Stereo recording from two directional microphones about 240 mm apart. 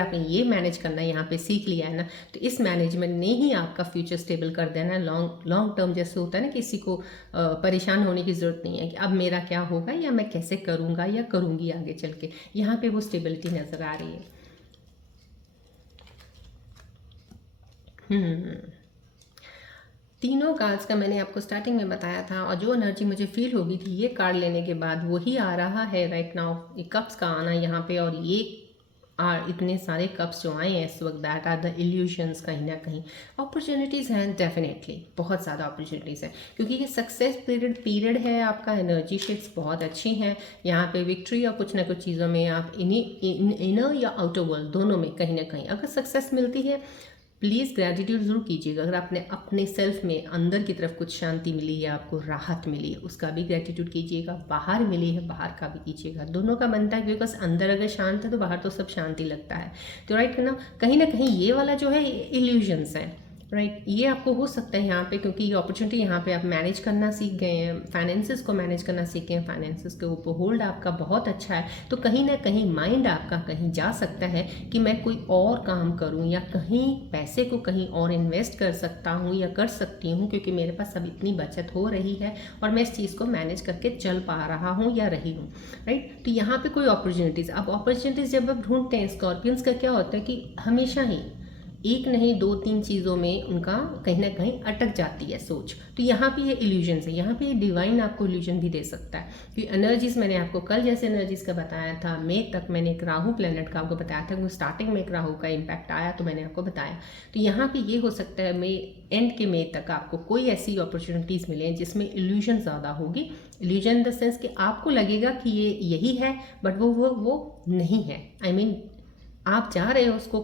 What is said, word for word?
आपने ये मैनेज करना यहाँ पे सीख लिया है ना, तो इस मैनेजमेंट ने ही आपका फ्यूचर स्टेबल कर देना है। लॉन्ग लॉन्ग टर्म जैसे होता है ना, किसी को परेशान होने की ज़रूरत नहीं है कि अब मेरा क्या होगा या मैं कैसे करूँगा या करूँगी आगे चल के, यहाँ पे वो स्टेबिलिटी नज़र आ रही है। हम्म तीनों कार्ड्स का मैंने आपको स्टार्टिंग में बताया था, और जो एनर्जी मुझे फील होगी थी ये कार्ड लेने के बाद वही आ रहा है राइट नाउ। ये कप्स का आना यहाँ पे, और ये आर इतने सारे कप्स जो आए हैं इस वक्त, दैट आर द इल्यूशंस। कहीं ना कहीं अपॉर्चुनिटीज़ हैं, डेफिनेटली बहुत ज़्यादा अपॉर्चुनिटीज़ हैं, क्योंकि ये सक्सेस पीरियड पीरियड है आपका। एनर्जी शिफ्ट्स बहुत अच्छी हैं यहाँ पे, विक्ट्री और कुछ ना कुछ चीज़ों में आप इन्हीं इनर या आउटर वर्ल्ड दोनों में कहीं ना कहीं अगर सक्सेस मिलती है, प्लीज़ ग्रैटिट्यूड ज़रूर कीजिएगा। अगर आपने अपने सेल्फ में अंदर की तरफ कुछ शांति मिली है, आपको राहत मिली है, उसका भी ग्रैटिट्यूड कीजिएगा। बाहर मिली है, बाहर का भी कीजिएगा। दोनों का बनता है, बिकॉज अंदर अगर शांत है तो बाहर तो सब शांति लगता है। तो राइट ना, कहीं ना कहीं ये वाला जो है इल्यूजन्स है राइट, ये आपको हो सकता है यहाँ पे, क्योंकि ये अपॉर्चुनिटी यहाँ पे आप मैनेज करना सीख गए हैं, फाइनेंसेस को मैनेज करना सीख गए हैं, फाइनेंसेस के ऊपर होल्ड आपका बहुत अच्छा है। तो कहीं ना कहीं माइंड आपका कहीं जा सकता है कि मैं कोई और काम करूँ, या कहीं पैसे को कहीं और इन्वेस्ट कर सकता हूँ या कर सकती हूँ, क्योंकि मेरे पास अब इतनी बचत हो रही है और मैं इस चीज़ को मैनेज करके चल पा रहा हूँ या रही हूँ राइट। तो यहाँ पर कोई अपॉर्चुनिटीज़, अब अपॉर्चुनिटीज़ जब आप ढूंढते हैं स्कॉर्पियंस का क्या होता है कि हमेशा ही एक नहीं दो तीन चीज़ों में उनका कहीं ना कहीं अटक जाती है सोच। तो यहाँ पे ये इल्यूजन है, यहाँ पे डिवाइन आपको इल्यूजन भी दे सकता है। क्योंकि एनर्जीज मैंने आपको कल जैसे एनर्जीज का बताया था, मई तक मैंने एक राहु प्लेनेट का आपको बताया था, क्योंकि स्टार्टिंग में एक राहु का इम्पैक्ट आया तो मैंने आपको बताया। तो यहाँ पे ये हो सकता है मई एंड के मई तक आपको कोई ऐसी अपॉर्चुनिटीज़ मिले जिसमें इल्यूजन ज़्यादा होगी। इल्यूजन इन द सेंस कि आपको लगेगा कि ये यही है, बट वो वो वो नहीं है। आई I मीन mean, आप जा रहे हो उसको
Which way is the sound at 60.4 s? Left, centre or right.
Left.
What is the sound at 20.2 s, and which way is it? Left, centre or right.
A woman's voice, left.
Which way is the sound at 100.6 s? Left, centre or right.
Left.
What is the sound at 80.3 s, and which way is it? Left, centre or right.
A woman's voice, left.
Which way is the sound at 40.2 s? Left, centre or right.
Left.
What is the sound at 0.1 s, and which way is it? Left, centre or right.
A woman's voice, left.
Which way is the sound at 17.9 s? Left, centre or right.
Left.